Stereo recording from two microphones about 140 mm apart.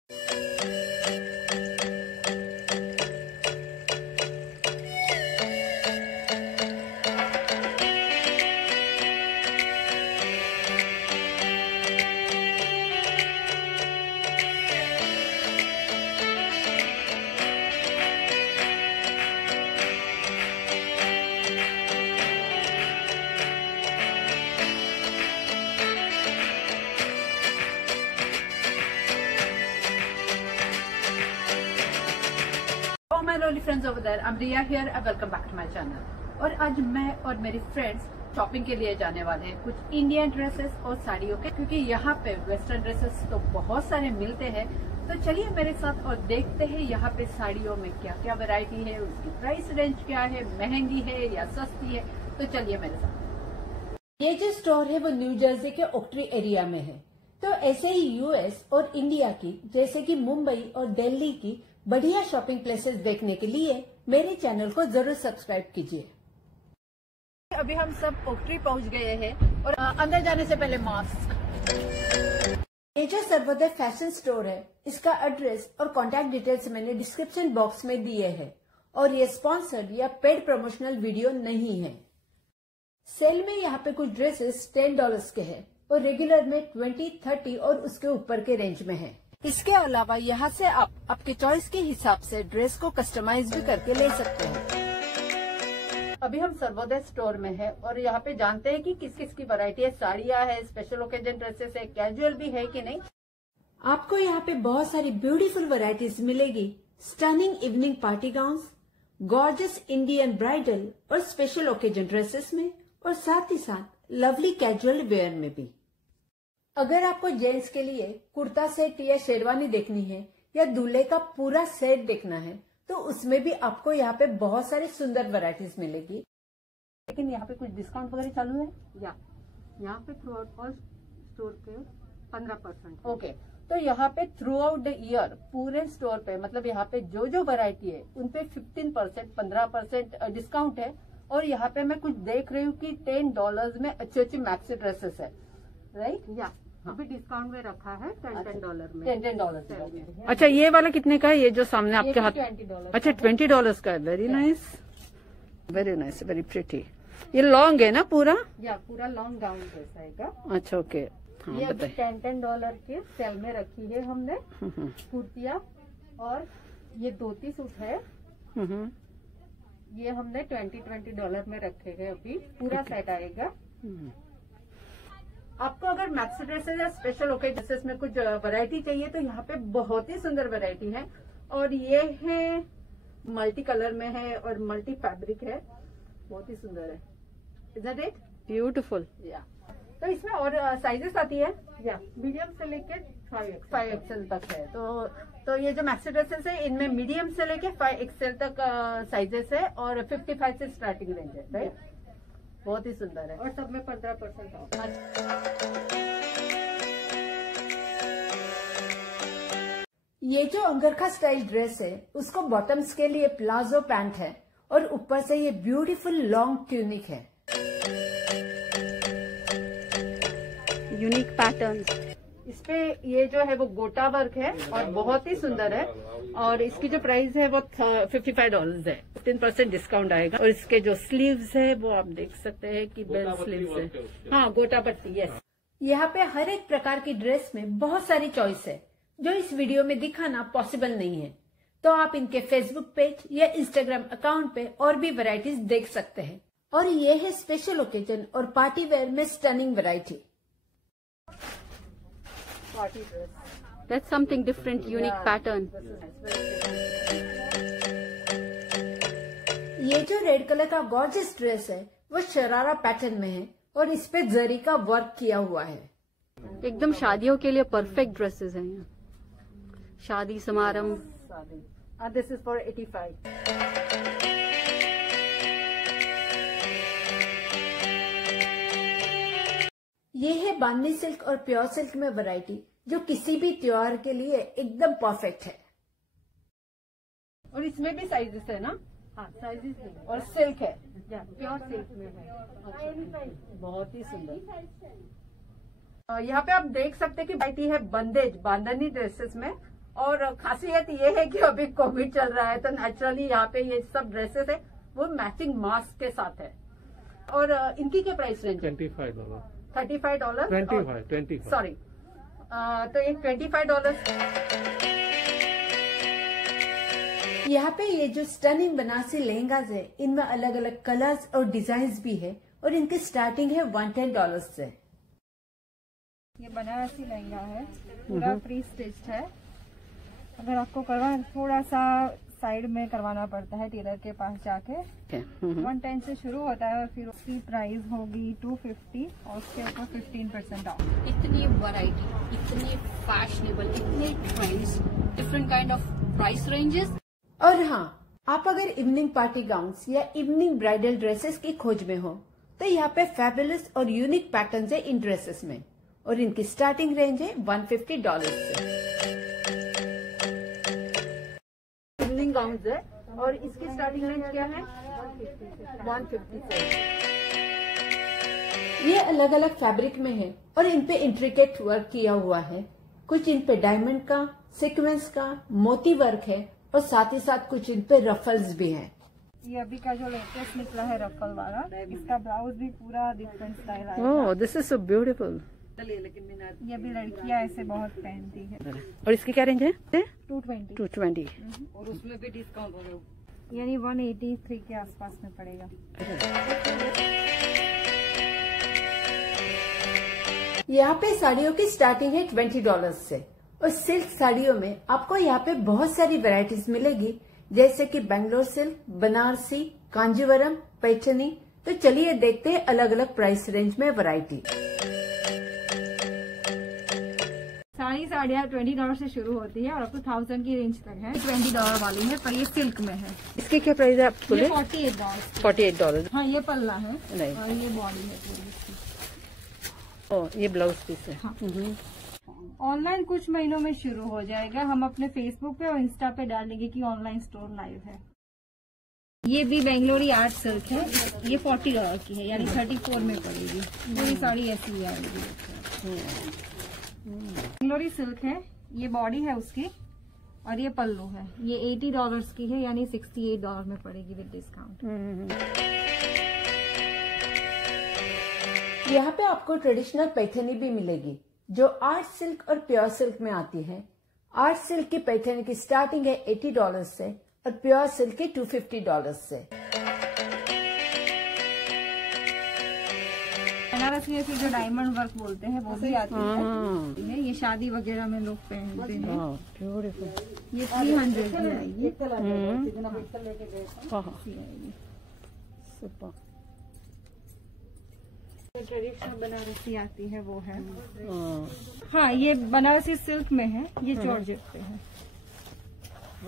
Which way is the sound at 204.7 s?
20° left (ahead or behind).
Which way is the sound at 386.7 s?
5° left (ahead or behind).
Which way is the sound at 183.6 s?
20° left (ahead or behind).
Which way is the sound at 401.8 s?
25° left (ahead or behind).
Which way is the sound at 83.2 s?
35° left (ahead or behind).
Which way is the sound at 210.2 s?
30° left (ahead or behind).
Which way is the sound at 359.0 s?
70° left (ahead or behind).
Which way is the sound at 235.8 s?
20° left (ahead or behind).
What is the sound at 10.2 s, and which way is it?
Music, 55° left (ahead or behind).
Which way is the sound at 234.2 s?
90° right.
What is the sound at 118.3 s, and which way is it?
A woman's voice, 25° left (ahead or behind).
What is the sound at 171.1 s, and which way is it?
Speech, 85° left.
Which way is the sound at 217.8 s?
30° left (ahead or behind).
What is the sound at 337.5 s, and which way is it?
Speech, 15° left (ahead or behind).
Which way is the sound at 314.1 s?
60° left (ahead or behind).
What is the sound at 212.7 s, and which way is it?
A woman's voice, 15° left (ahead or behind).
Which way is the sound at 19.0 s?
55° left (ahead or behind).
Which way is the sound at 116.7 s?
30° left (ahead or behind).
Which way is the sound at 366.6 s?
60° left (ahead or behind).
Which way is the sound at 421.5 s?
20° left (ahead or behind).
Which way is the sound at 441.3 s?
50° left (ahead or behind).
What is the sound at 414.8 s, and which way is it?
Music, 30° left (ahead or behind).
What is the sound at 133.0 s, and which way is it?
A woman's voice, 30° left (ahead or behind).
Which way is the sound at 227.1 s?
40° right (ahead or behind).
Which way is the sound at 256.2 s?
25° left (ahead or behind).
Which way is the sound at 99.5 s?
30° left (ahead or behind).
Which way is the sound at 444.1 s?
45° left (ahead or behind).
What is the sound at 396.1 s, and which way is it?
Music, 20° left (ahead or behind).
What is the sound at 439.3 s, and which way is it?
Speech, 55° left (ahead or behind).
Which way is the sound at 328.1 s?
5° left (ahead or behind).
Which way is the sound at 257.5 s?
70° left (ahead or behind).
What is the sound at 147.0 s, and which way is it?
A woman's voice, 15° right (ahead or behind).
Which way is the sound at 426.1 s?
30° left (ahead or behind).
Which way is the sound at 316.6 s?
20° left (ahead or behind).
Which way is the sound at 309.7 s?
15° right (ahead or behind).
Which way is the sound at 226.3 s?
25° right (ahead or behind).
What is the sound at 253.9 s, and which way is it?
A woman's voice, centre (ahead or behind).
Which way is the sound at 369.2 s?
35° left (ahead or behind).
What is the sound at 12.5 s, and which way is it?
Music, 20° left (ahead or behind).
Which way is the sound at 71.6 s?
90° left.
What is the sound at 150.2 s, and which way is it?
A woman's voice, 10° left (ahead or behind).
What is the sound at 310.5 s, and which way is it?
A woman's voice, 90° right.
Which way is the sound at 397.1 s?
55° left (ahead or behind).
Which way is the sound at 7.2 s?
55° left (ahead or behind).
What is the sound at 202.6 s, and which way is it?
A woman's voice, 20° left (ahead or behind).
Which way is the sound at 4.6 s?
20° left (ahead or behind).